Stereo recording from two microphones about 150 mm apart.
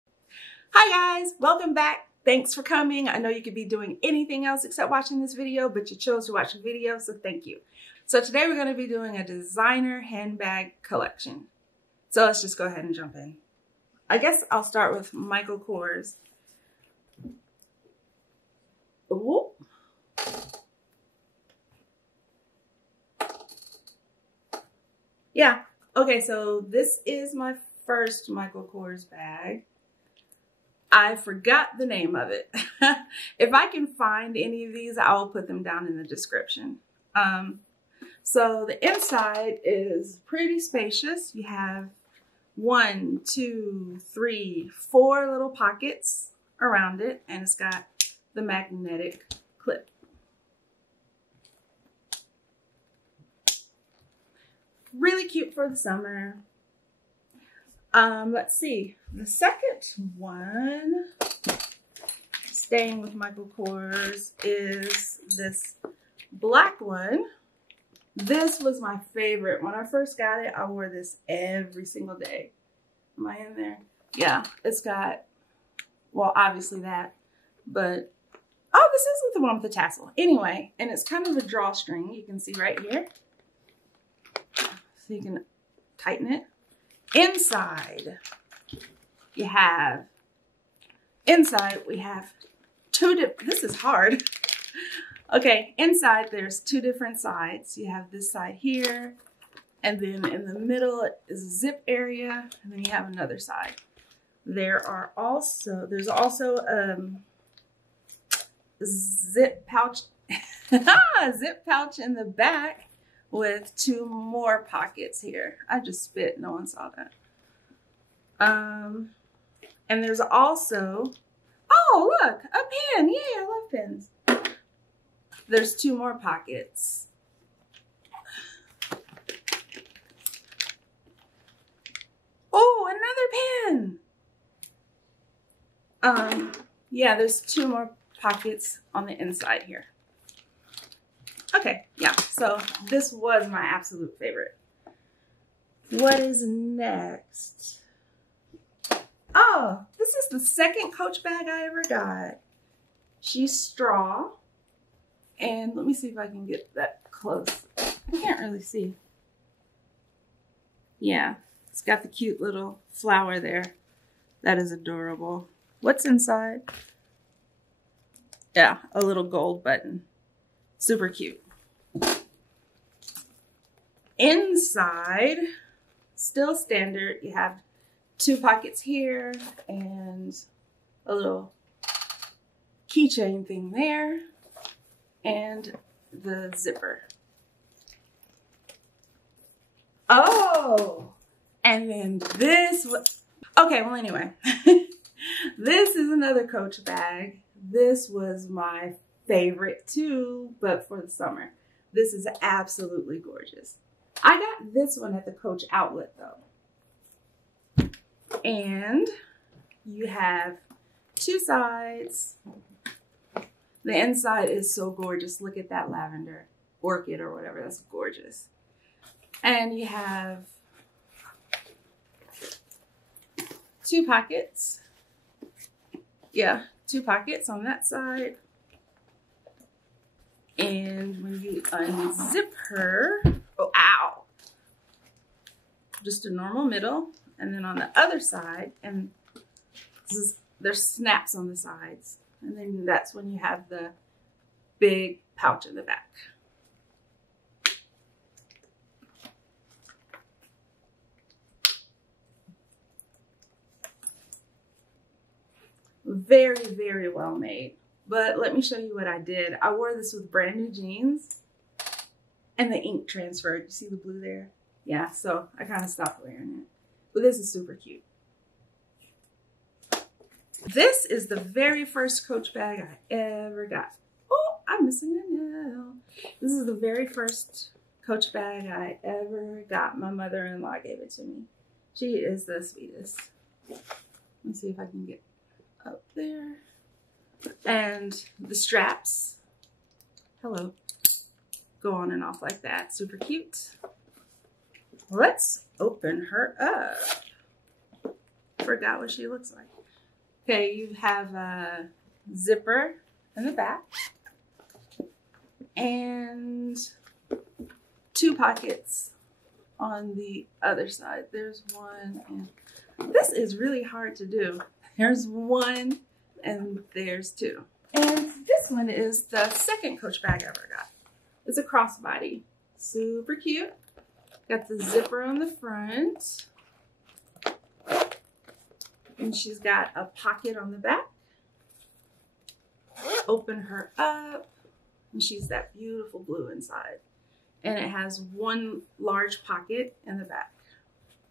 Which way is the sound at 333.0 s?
10° left (ahead or behind).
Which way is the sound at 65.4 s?
10° left (ahead or behind).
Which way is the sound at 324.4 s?
10° left (ahead or behind).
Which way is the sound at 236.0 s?
10° left (ahead or behind).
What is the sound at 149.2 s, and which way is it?
Speech, 10° left (ahead or behind).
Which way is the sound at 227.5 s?
10° left (ahead or behind).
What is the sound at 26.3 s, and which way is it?
Speech, 10° left (ahead or behind).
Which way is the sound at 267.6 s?
10° left (ahead or behind).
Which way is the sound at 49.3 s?
10° left (ahead or behind).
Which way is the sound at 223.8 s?
10° left (ahead or behind).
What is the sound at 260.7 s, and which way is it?
Speech, 10° left (ahead or behind).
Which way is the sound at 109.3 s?
5° right (ahead or behind).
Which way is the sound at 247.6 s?
10° left (ahead or behind).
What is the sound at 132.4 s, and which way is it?
A woman's voice, 10° left (ahead or behind).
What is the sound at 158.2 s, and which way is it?
Speech, 10° left (ahead or behind).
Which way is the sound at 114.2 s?
Centre (ahead or behind).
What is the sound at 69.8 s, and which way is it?
Speech, 10° right (ahead or behind).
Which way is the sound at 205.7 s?
15° left (ahead or behind).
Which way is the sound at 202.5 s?
15° right (ahead or behind).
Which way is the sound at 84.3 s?
10° left (ahead or behind).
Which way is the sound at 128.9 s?
5° right (ahead or behind).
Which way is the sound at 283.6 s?
5° left (ahead or behind).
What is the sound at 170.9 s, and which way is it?
Speech, 5° left (ahead or behind).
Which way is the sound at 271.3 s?
10° left (ahead or behind).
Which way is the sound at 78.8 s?
10° right (ahead or behind).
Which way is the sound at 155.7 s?
10° right (ahead or behind).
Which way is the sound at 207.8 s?
10° left (ahead or behind).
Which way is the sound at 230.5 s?
10° left (ahead or behind).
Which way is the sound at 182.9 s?
10° right (ahead or behind).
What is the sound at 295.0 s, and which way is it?
A woman's voice, 10° left (ahead or behind).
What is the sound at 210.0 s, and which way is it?
Speech, 10° left (ahead or behind).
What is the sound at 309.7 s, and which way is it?
A woman's voice, 5° left (ahead or behind).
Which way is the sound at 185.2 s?
5° right (ahead or behind).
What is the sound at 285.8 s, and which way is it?
Speech, 5° left (ahead or behind).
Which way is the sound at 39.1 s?
10° right (ahead or behind).